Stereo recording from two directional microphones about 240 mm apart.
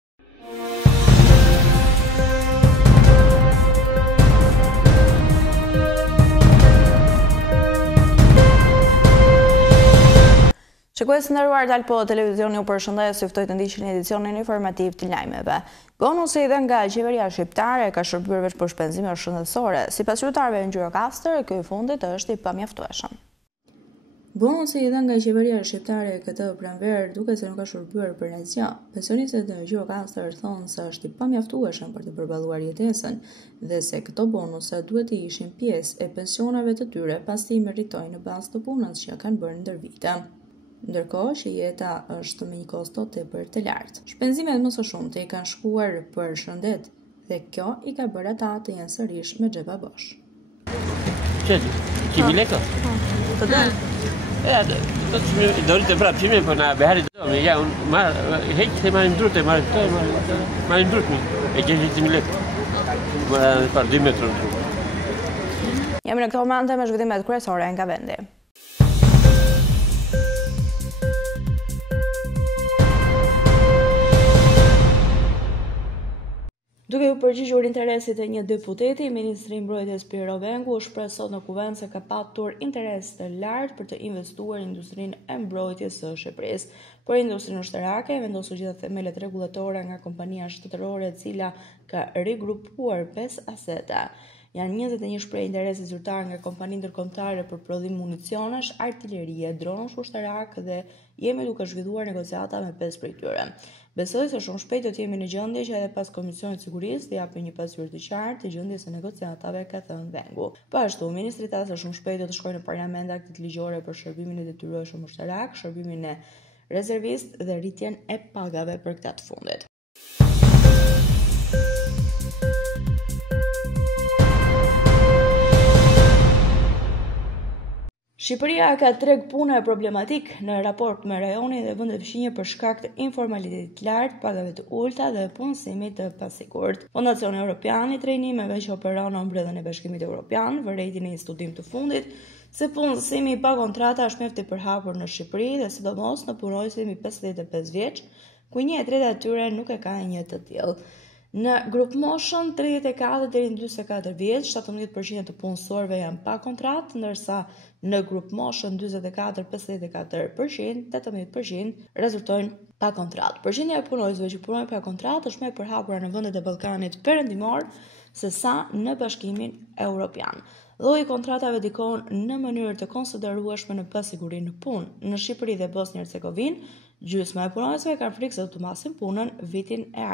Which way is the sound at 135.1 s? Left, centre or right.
Left.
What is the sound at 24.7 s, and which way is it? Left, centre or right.
A woman's voice, centre.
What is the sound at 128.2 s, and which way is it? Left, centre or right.
A woman's voice, left.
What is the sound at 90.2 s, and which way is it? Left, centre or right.
Speech, left.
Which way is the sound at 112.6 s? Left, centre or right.
Left.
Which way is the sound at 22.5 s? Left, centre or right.
Centre.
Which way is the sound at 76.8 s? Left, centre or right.
Left.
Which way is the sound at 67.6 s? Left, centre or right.
Centre.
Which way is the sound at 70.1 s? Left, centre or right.
Centre.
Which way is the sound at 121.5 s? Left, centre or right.
Centre.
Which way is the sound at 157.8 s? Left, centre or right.
Left.